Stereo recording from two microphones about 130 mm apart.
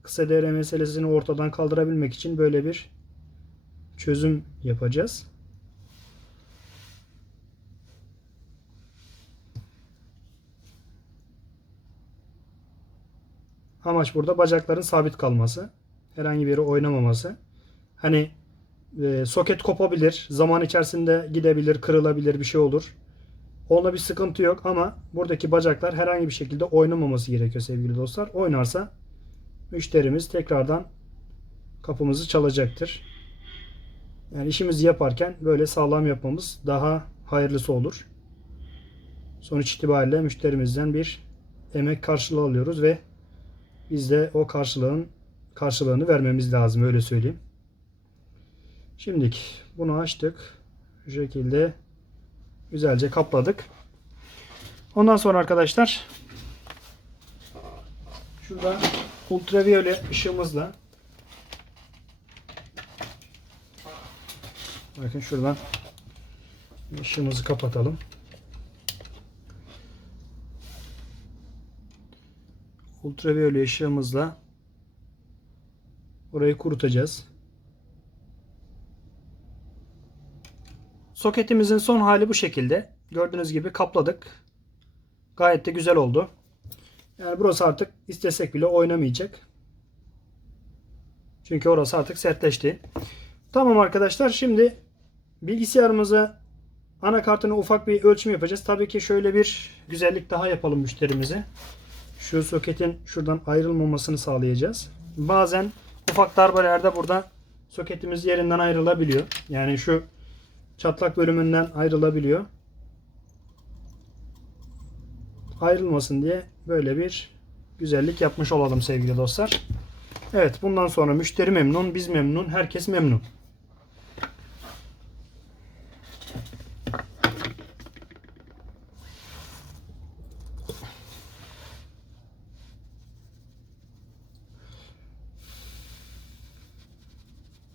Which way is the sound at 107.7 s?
35° left (ahead or behind).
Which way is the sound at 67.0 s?
40° left (ahead or behind).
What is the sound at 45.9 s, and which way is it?
Speech, 40° left (ahead or behind).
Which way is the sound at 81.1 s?
30° left (ahead or behind).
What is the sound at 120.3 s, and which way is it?
Speech, 25° left (ahead or behind).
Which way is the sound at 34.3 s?
35° left (ahead or behind).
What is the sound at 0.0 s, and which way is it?
Speech, 40° left (ahead or behind).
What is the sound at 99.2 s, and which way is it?
Speech, 25° left (ahead or behind).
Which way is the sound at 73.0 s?
20° left (ahead or behind).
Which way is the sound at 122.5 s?
40° left (ahead or behind).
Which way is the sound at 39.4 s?
40° left (ahead or behind).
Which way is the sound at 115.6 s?
40° left (ahead or behind).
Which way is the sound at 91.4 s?
40° left (ahead or behind).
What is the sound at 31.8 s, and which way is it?
Speech, 40° left (ahead or behind).